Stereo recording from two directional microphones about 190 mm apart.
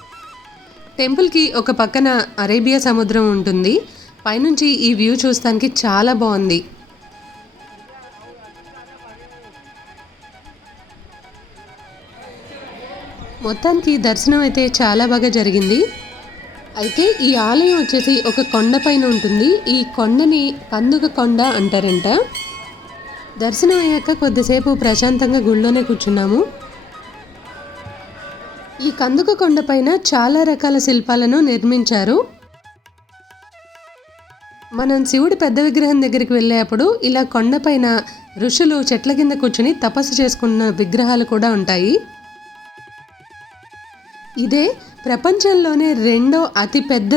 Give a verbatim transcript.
టెంపుల్కి ఒక పక్కన అరేబియా సముద్రం ఉంటుంది. పైనుంచి ఈ వ్యూ చూస్తానికి చాలా బాగుంది. మొత్తానికి దర్శనం అయితే చాలా బాగా జరిగింది. అయితే ఈ ఆలయం వచ్చేసి ఒక కొండ పైన ఉంటుంది. ఈ కొండని పందుగ కొండ అంటారంట. దర్శనం అయ్యాక కొద్దిసేపు ప్రశాంతంగా గుళ్ళోనే కూర్చున్నాము. ఈ కందుక కొండపైన చాలా రకాల శిల్పాలను నిర్మించారు. మనం శివుడి పెద్ద విగ్రహం దగ్గరికి వెళ్ళేటప్పుడు ఇలా కొండపైన ఋషులు చెట్ల కింద కూర్చుని తపస్సు చేసుకున్న విగ్రహాలు కూడా ఉంటాయి. ఇదే ప్రపంచంలోనే రెండో అతి పెద్ద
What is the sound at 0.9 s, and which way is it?
A woman's voice, 20° left (ahead or behind).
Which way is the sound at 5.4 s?
20° left (ahead or behind).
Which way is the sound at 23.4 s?
20° left (ahead or behind).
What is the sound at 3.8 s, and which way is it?
Music, 15° left (ahead or behind).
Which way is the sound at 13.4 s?
20° left (ahead or behind).